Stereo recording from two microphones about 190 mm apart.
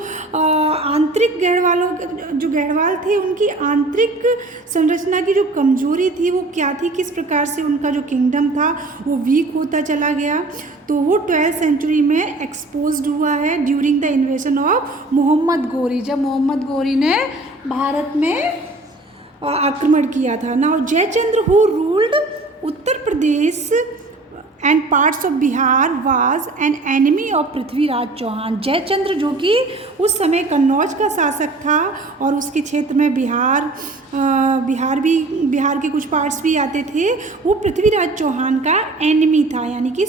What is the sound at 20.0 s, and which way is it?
A woman's voice, 40° right (ahead or behind).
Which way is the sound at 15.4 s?
15° right (ahead or behind).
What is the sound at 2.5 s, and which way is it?
A woman's voice, 45° right (ahead or behind).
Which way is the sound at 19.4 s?
35° right (ahead or behind).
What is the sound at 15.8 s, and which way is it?
A woman's voice, 5° right (ahead or behind).